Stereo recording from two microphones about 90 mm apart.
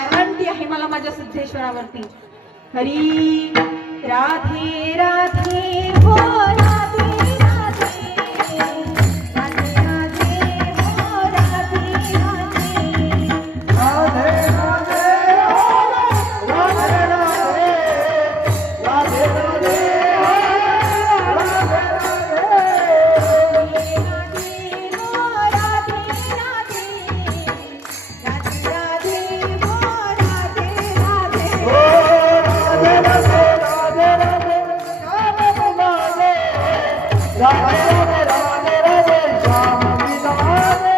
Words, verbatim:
क्रांती आहे मला माझ्या सिद्धेश्वरावरती. हरी राधे राधे हो राधे राधे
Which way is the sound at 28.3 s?
30° left (ahead or behind).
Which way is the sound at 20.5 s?
10° left (ahead or behind).